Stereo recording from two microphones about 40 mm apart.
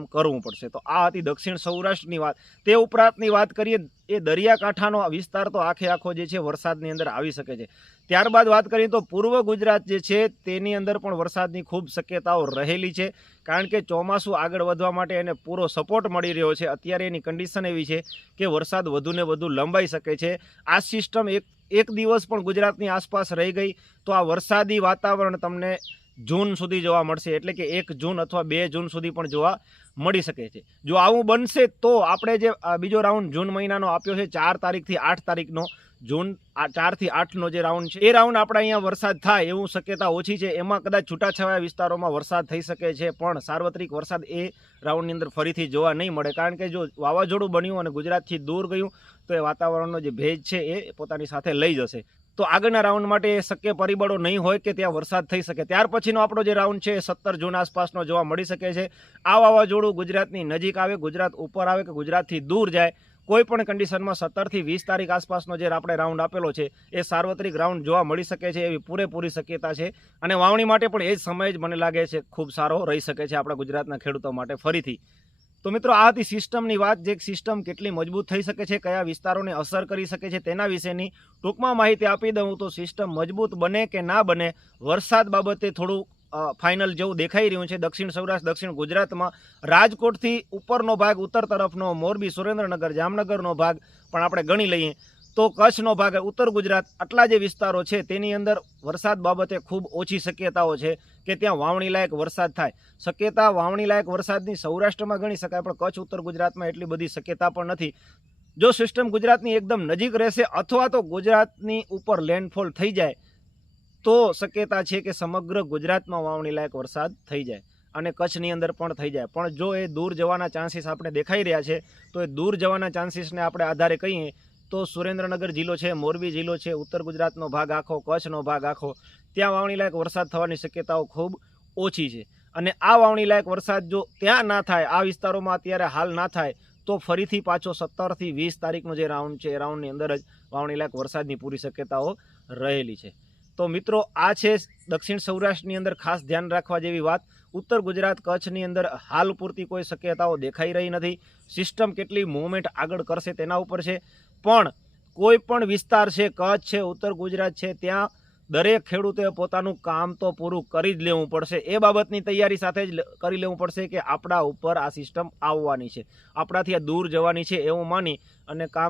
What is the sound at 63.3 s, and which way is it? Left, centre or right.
Speech, right.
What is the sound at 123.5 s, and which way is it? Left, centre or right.
Speech, centre.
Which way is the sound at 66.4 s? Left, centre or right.
Right.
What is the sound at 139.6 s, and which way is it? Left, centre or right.
Speech, centre.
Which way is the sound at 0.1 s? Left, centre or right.
Right.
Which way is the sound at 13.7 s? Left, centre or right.
Right.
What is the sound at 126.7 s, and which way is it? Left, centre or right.
Speech, centre.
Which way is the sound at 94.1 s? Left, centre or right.
Centre.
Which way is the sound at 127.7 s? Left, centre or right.
Right.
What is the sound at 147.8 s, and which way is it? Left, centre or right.
Speech, right.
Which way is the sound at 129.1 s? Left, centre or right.
Right.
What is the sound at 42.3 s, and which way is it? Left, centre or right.
A man's voice, right.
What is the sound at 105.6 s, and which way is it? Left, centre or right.
Speech, right.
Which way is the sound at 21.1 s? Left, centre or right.
Right.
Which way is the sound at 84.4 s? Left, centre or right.
Right.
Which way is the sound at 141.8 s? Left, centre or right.
Centre.